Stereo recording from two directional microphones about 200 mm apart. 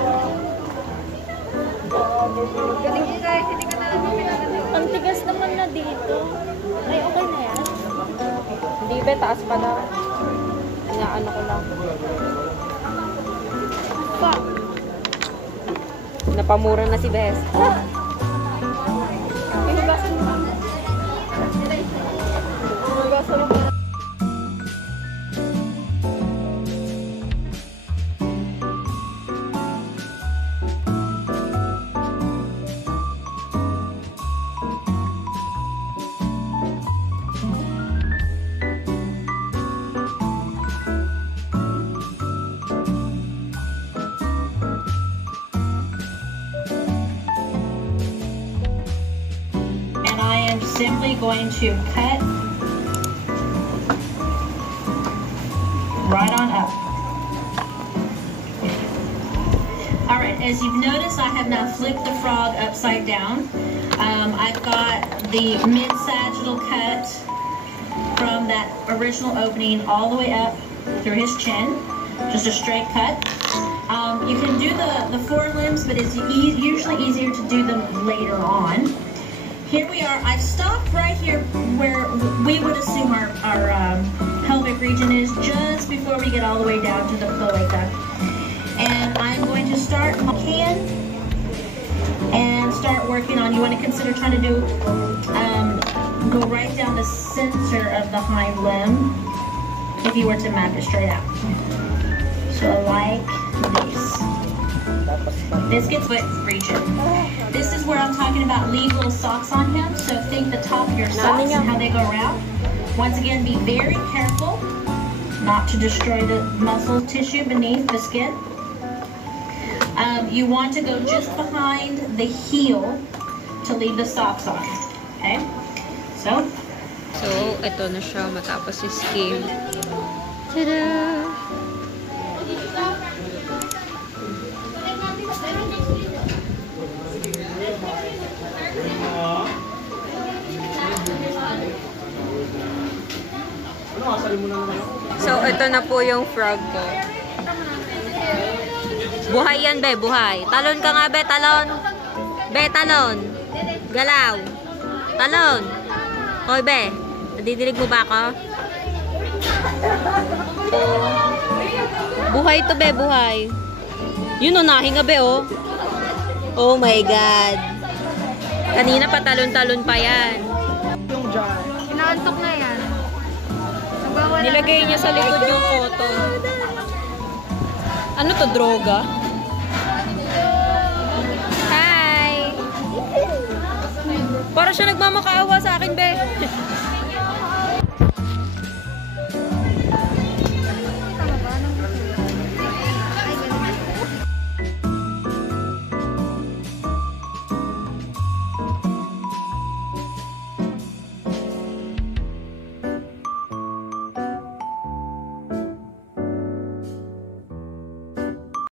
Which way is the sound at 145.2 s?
Centre (ahead or behind).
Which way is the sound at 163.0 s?
40° left (ahead or behind).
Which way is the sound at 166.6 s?
35° left (ahead or behind).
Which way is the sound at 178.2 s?
20° left (ahead or behind).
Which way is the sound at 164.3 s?
30° left (ahead or behind).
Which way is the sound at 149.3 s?
5° left (ahead or behind).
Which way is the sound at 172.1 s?
60° left (ahead or behind).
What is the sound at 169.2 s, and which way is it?
Speech, centre (ahead or behind).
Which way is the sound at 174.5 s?
25° left (ahead or behind).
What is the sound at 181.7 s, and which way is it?
Music, 15° left (ahead or behind).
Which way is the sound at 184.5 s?
15° left (ahead or behind).